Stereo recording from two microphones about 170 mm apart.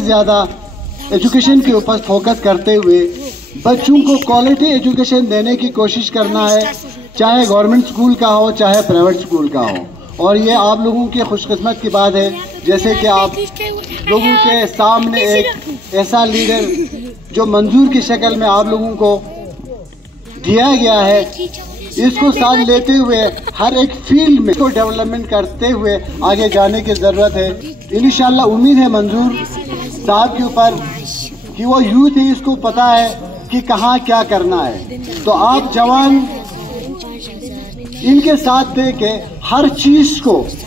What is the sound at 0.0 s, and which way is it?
Speech, 20° right (ahead or behind).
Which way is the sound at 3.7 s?
55° right (ahead or behind).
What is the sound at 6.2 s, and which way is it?
A man's voice, 65° right (ahead or behind).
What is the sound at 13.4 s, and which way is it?
Speech, 70° right (ahead or behind).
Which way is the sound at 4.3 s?
20° right (ahead or behind).